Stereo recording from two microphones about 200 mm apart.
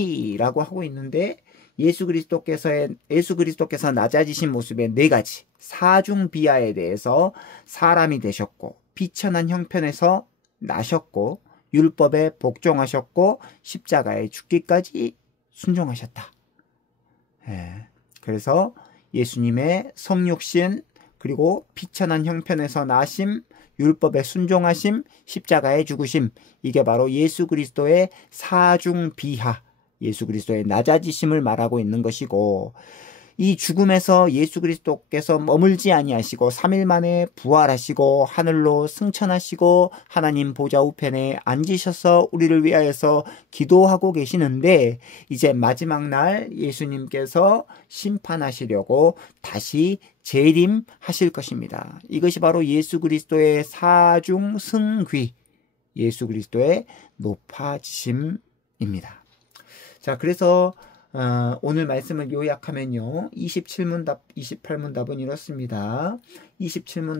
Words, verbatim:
라고 하고 있는데 예수 그리스도께서 예수 그리스도께서 낮아지신 모습의 네 가지 사중 비하에 대해서 사람이 되셨고 비천한 형편에서 나셨고 율법에 복종하셨고 십자가에 죽기까지 순종하셨다. 예, 그래서 예수님의 성육신 그리고 비천한 형편에서 나심 율법에 순종하심 십자가에 죽으심 이게 바로 예수 그리스도의 사중 비하 예수 그리스도의 낮아지심을 말하고 있는 것이고 이 죽음에서 예수 그리스도께서 머물지 아니하시고 삼 일 만에 부활하시고 하늘로 승천하시고 하나님 보좌 우편에 앉으셔서 우리를 위하여서 기도하고 계시는데 이제 마지막 날 예수님께서 심판하시려고 다시 재림하실 것입니다. 이것이 바로 예수 그리스도의 사중 승귀 예수 그리스도의 높아지심입니다. 자, 그래서 어, 오늘 말씀을 요약하면요. 이십칠 문 답, 이십팔 문 답은 이렇습니다. 이십칠 문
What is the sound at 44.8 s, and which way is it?
Speech, 40° left (ahead or behind).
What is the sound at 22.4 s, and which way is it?
Speech, 45° left (ahead or behind).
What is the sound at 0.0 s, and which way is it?
Speech, 45° left (ahead or behind).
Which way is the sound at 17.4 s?
40° left (ahead or behind).